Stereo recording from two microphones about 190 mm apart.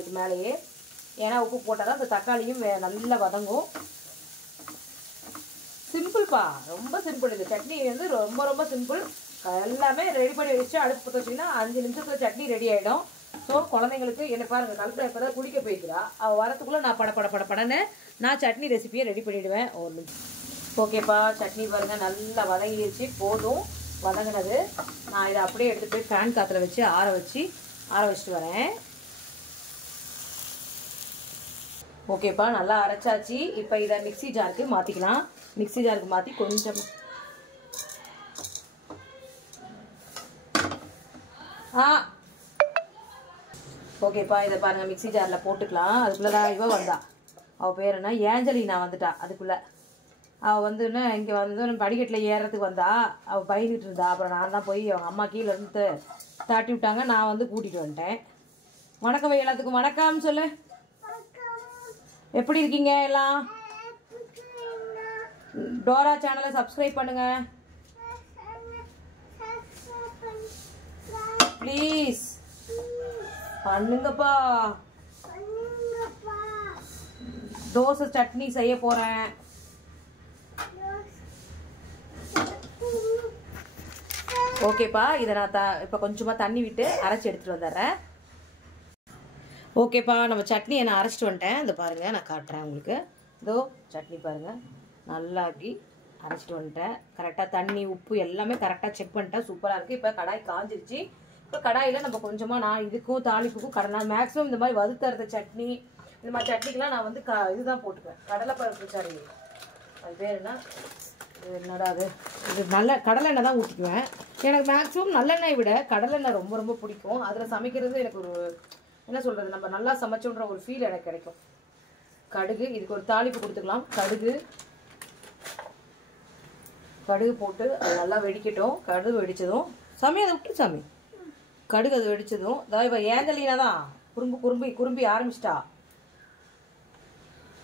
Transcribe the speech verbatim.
இதுக்கு மேலேயே. ஏன்னா உப்பு போட்டால் தான் அந்த தக்காளியும் நல்லா வதங்கும். சிம்பிள்ப்பா, ரொம்ப சிம்பிள். இது சட்னி வந்து ரொம்ப ரொம்ப சிம்பிள். எல்லாமே ரெடி பண்ணி வச்சு அடுப்பு பற்ற வச்சிங்கன்னா அஞ்சு நிமிஷத்தில் சட்னி ரெடி ஆகிடும். ஸோ குழந்தைங்களுக்கு என்ன பாருங்கள், கல்பனை இப்போ தான் குடிக்க போய்க்கிறா. அவள் வரத்துக்குள்ளே நான் பட பட பட படன்னு நான் சட்னி ரெசிபியை ரெடி பண்ணிவிடுவேன். ஒரு நிமிஷம். ஓகேப்பா, சட்னி பாருங்கள் நல்லா வதங்கிடுச்சு. போதும் வதங்கினது. நான் இதை அப்படியே எடுத்துகிட்டு போய் ஃபேன் காற்றுல வச்சு ஆற வச்சு ஆற வச்சுட்டு வரேன். ஓகேப்பா, நல்லா அரைச்சாச்சு. இப்போ இதை மிக்சி ஜாருக்கு மாற்றிக்கலாம். மிக்சி ஜாருக்கு மாற்றி கொஞ்சம் ஆ ஓகேப்பா, இதை பாருங்கள் மிக்சி ஜாரில் போட்டுக்கலாம். அதுக்குள்ளே தான் இவ வந்தா, அவள் பேர் என்ன, ஏஞ்சலினா வந்துட்டா. அதுக்குள்ளே அவள் வந்துன்னு இங்கே வந்து படிக்கட்டில் ஏறுறதுக்கு வந்தா. அவள் பயந்துட்டு இருந்தா. அப்புறம் நான் தான் போய் அவங்க அம்மா கீழே இருந்து தாட்டி விட்டாங்க. நான் வந்து கூட்டிகிட்டு வந்துட்டேன். வணக்கம் எல்லாத்துக்கும். வணக்கம் சொல்லு. எப்படி இருக்கீங்க எல்லாம்? டோரா சேனலை சப்ஸ்கிரைப் பண்ணுங்க ப்ளீஸ். பண்ணுங்கப்பா. தோசை சட்னி செய்ய போறேன். ஓகேப்பா, இதை நான் த இப்போ கொஞ்சமாக தண்ணி விட்டு அரைச்சி எடுத்துகிட்டு வந்துடுறேன். ஓகேப்பா, நம்ம சட்னியை நான் அரைச்சிட்டு வந்துட்டேன். இந்த பாருங்கள், நான் காட்டுறேன் உங்களுக்கு. இதோ சட்னி பாருங்கள், நல்லா இப்படி அரைச்சிட்டு வந்துட்டேன். கரெக்டாக தண்ணி உப்பு எல்லாமே கரெக்டாக செக் பண்ணிட்டேன். சூப்பராக இருக்குது. இப்போ கடாய் காஞ்சிருச்சு. இப்போ கடாயில் நம்ம கொஞ்சமாக நான் இதுக்கும் தாளிப்புக்கும் கடை நான் மேக்ஸிமம் இந்த மாதிரி வறுத்தரத சட்னி இந்த மாதிரி சட்னிக்கெலாம் நான் வந்து க இதுதான் போட்டுக்குவேன். கடலைப்பருப்பு சாரி, அது பேர் என்ன, என்னடா அது, இது நல்ல கடலெண்ணெய் தான் ஊற்றிக்குவேன். எனக்கு மேக்ஸிமம் நல்லெண்ணெய் விட கடலெண்ணெய் ரொம்ப ரொம்ப பிடிக்கும். அதில் சமைக்கிறது எனக்கு ஒரு என்ன சொல்கிறது, நம்ம நல்லா சமைச்சோன்ற ஒரு ஃபீல் எனக்கு கிடைக்கும். கடுகு, இதுக்கு ஒரு தாளிப்பு கொடுத்துக்கலாம். கடுகு கடுகு போட்டு அது நல்லா வெடிக்கட்டும். கடுகு வெடித்ததும் சாமி அதை விட்டு சாமி கடுகு அது வெடிச்சதும் அதாவது இப்போ ஏஞ்சலினா தான் குறும்பு குறும்பி குறும்பி ஆரம்பிச்சிட்டா.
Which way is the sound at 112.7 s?
40° left (ahead or behind).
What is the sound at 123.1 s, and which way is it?
A woman's voice, 25° left (ahead or behind).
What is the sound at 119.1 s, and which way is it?
A woman's voice, 25° left (ahead or behind).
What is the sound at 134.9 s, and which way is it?
A woman's voice, 25° left (ahead or behind).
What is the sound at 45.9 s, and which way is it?
A woman's voice, 20° left (ahead or behind).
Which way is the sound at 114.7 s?
45° left (ahead or behind).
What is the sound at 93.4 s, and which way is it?
A woman's voice, 20° left (ahead or behind).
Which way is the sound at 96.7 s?
35° left (ahead or behind).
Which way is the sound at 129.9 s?
35° left (ahead or behind).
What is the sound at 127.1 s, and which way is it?
A woman's voice, 25° left (ahead or behind).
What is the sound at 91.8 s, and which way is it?
Speech, 40° left (ahead or behind).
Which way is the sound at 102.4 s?
25° left (ahead or behind).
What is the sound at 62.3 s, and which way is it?
A woman's voice, 25° left (ahead or behind).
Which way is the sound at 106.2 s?
10° left (ahead or behind).